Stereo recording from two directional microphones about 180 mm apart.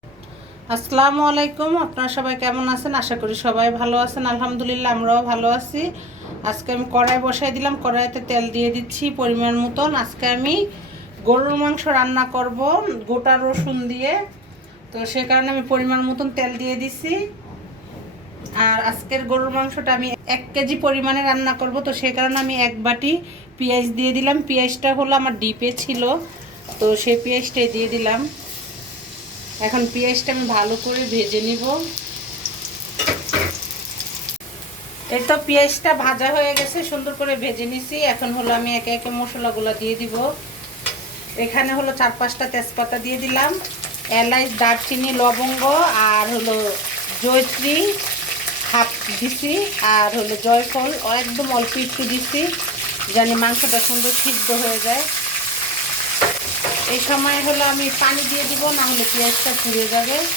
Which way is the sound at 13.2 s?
70° right (ahead or behind).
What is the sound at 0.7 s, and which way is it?
A woman's voice, 35° right (ahead or behind).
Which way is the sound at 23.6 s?
40° right (ahead or behind).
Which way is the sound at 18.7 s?
50° right (ahead or behind).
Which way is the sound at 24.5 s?
45° right (ahead or behind).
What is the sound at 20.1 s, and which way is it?
A woman's voice, 50° right (ahead or behind).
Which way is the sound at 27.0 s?
50° right (ahead or behind).